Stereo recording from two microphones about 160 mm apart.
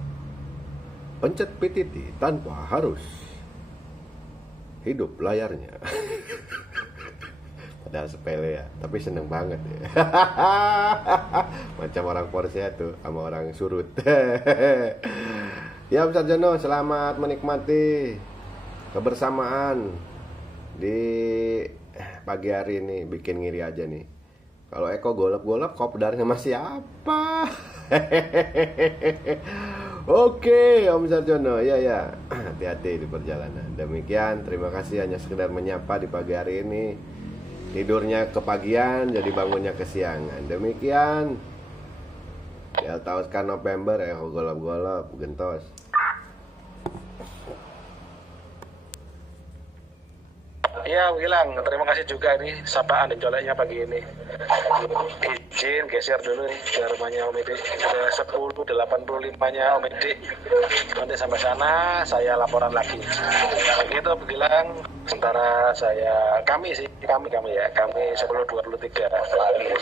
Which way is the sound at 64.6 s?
10° right (ahead or behind).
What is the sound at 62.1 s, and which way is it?
A man's voice, 20° right (ahead or behind).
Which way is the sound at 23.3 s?
5° right (ahead or behind).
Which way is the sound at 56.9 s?
Centre (ahead or behind).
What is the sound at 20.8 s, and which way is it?
Speech, 5° right (ahead or behind).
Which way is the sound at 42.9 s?
Centre (ahead or behind).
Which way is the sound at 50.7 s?
25° right (ahead or behind).